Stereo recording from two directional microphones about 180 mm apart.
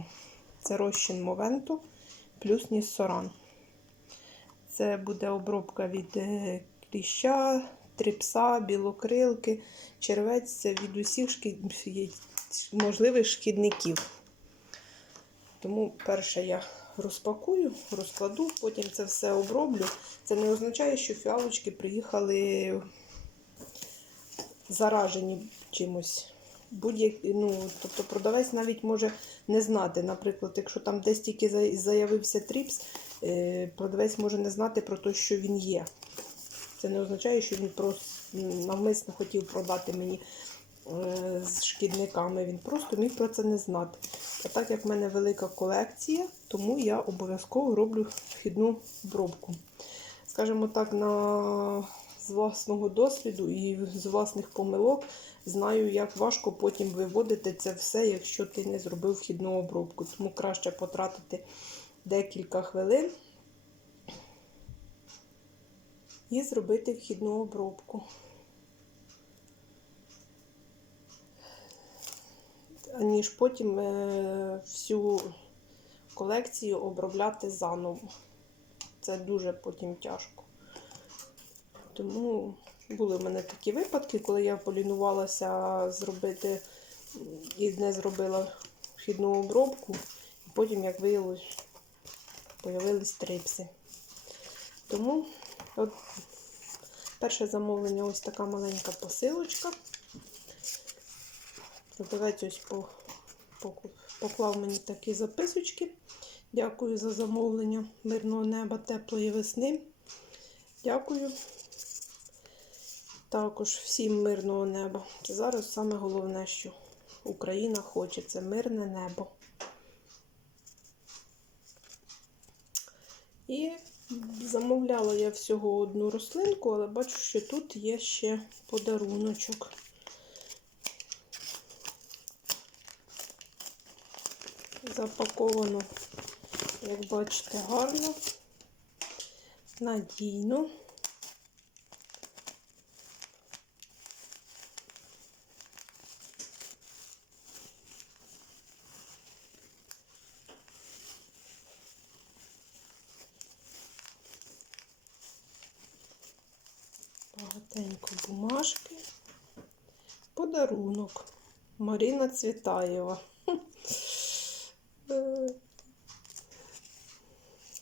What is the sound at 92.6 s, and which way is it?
Speech, 25° left (ahead or behind).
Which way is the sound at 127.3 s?
30° left (ahead or behind).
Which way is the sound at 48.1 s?
20° left (ahead or behind).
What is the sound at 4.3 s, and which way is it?
Speech, 10° left (ahead or behind).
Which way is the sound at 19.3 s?
20° left (ahead or behind).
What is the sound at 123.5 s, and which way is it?
Speech, 30° left (ahead or behind).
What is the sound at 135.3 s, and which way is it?
Speech, 25° left (ahead or behind).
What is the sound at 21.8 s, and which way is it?
Speech, 25° left (ahead or behind).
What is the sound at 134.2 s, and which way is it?
Crumpling, 20° left (ahead or behind).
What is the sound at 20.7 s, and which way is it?
Speech, 40° left (ahead or behind).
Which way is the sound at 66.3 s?
30° left (ahead or behind).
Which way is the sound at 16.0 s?
20° left (ahead or behind).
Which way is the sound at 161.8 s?
30° left (ahead or behind).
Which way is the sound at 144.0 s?
25° left (ahead or behind).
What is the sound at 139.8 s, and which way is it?
Speech, 25° left (ahead or behind).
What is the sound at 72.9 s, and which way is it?
Speech, 25° left (ahead or behind).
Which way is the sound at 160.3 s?
35° left (ahead or behind).